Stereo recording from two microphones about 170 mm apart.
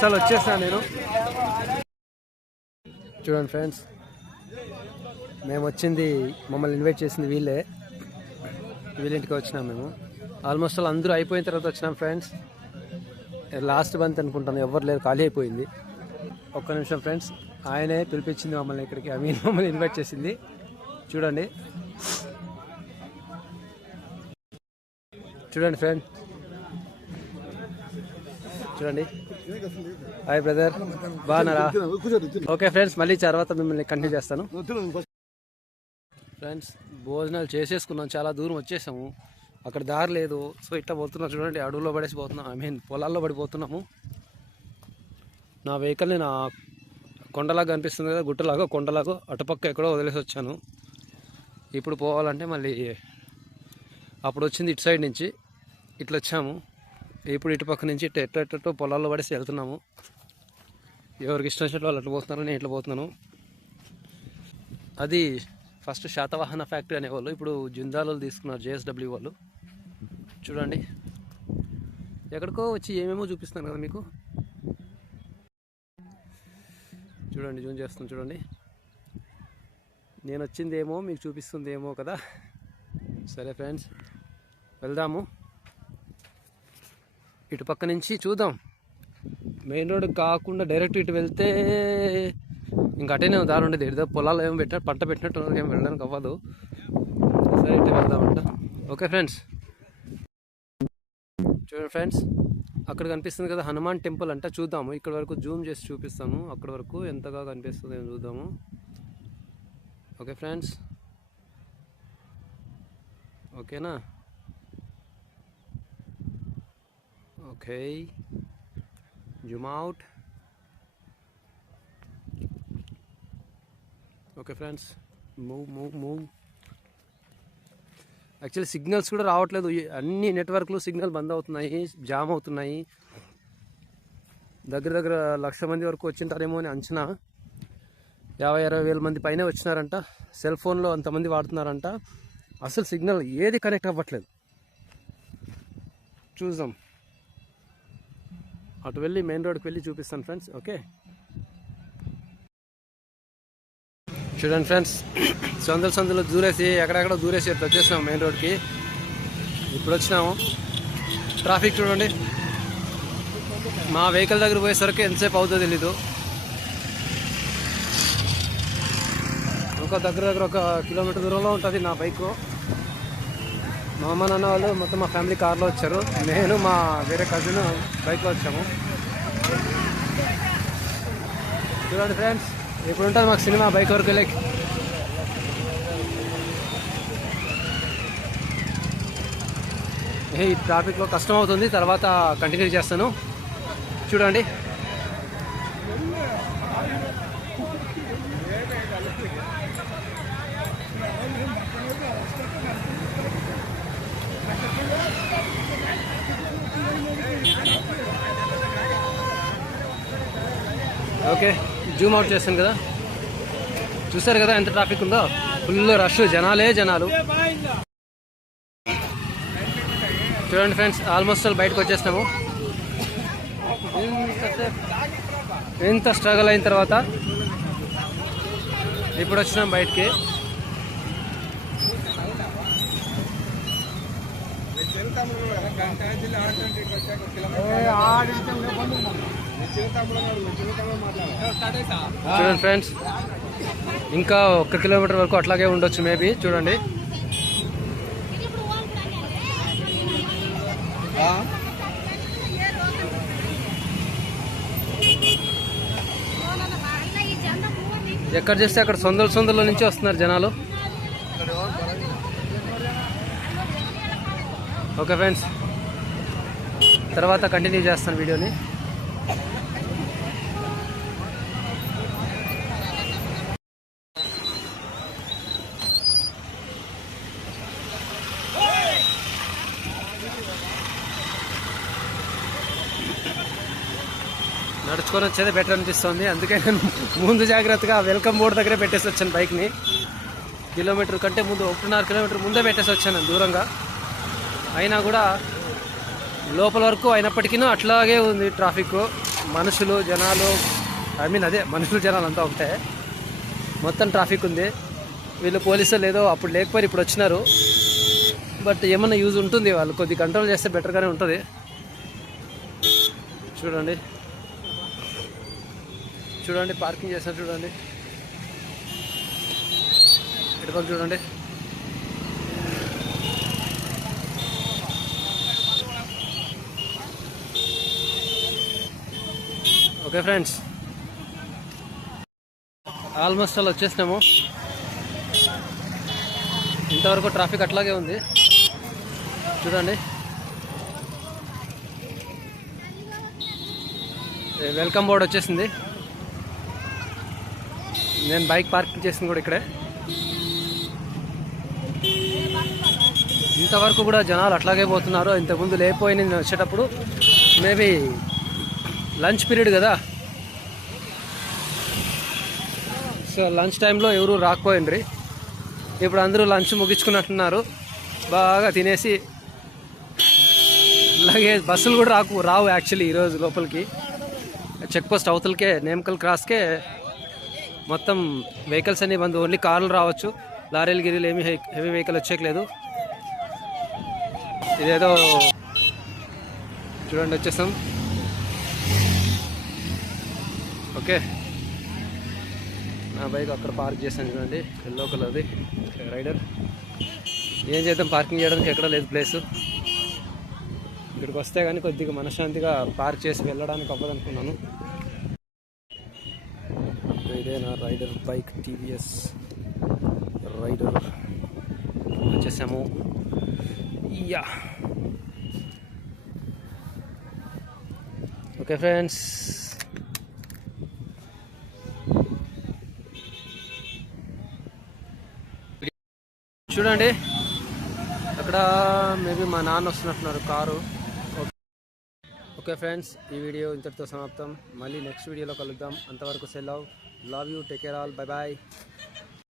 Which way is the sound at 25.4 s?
20° left (ahead or behind).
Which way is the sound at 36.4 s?
15° left (ahead or behind).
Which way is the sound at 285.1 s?
10° right (ahead or behind).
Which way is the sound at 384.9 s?
Centre (ahead or behind).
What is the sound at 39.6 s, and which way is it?
Speech, 30° right (ahead or behind).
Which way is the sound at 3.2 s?
25° left (ahead or behind).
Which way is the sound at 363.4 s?
55° right (ahead or behind).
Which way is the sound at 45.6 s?
45° right (ahead or behind).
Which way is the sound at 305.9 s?
15° right (ahead or behind).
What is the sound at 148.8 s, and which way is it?
Speech, 5° right (ahead or behind).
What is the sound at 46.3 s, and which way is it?
Sheep, 35° right (ahead or behind).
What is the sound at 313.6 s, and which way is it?
Speech, 20° right (ahead or behind).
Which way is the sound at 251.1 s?
35° left (ahead or behind).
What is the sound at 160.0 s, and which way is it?
Speech, 20° right (ahead or behind).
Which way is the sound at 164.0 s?
Centre (ahead or behind).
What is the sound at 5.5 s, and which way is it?
A man's voice, 20° left (ahead or behind).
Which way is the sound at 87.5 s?
10° right (ahead or behind).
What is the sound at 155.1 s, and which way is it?
Speech, 5° right (ahead or behind).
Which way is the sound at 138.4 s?
30° right (ahead or behind).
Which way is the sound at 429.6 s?
15° right (ahead or behind).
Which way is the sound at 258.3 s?
25° right (ahead or behind).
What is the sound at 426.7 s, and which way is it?
Speech, 5° right (ahead or behind).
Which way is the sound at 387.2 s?
5° left (ahead or behind).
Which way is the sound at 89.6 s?
40° right (ahead or behind).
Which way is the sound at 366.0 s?
15° right (ahead or behind).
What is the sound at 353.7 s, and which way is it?
Speech, 10° right (ahead or behind).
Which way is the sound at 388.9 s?
50° right (ahead or behind).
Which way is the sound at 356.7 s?
40° left (ahead or behind).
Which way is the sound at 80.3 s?
Centre (ahead or behind).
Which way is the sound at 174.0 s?
15° left (ahead or behind).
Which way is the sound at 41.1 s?
20° right (ahead or behind).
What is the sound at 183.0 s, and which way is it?
Speech, 20° left (ahead or behind).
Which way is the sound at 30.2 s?
15° left (ahead or behind).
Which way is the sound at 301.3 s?
10° right (ahead or behind).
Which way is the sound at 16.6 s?
15° left (ahead or behind).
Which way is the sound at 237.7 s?
25° left (ahead or behind).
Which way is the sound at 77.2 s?
Centre (ahead or behind).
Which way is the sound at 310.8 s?
10° right (ahead or behind).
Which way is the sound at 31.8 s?
20° left (ahead or behind).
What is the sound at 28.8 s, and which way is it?
Speech, centre (ahead or behind).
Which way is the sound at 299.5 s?
15° right (ahead or behind).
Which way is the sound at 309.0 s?
30° right (ahead or behind).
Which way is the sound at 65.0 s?
20° right (ahead or behind).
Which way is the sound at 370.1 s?
50° right (ahead or behind).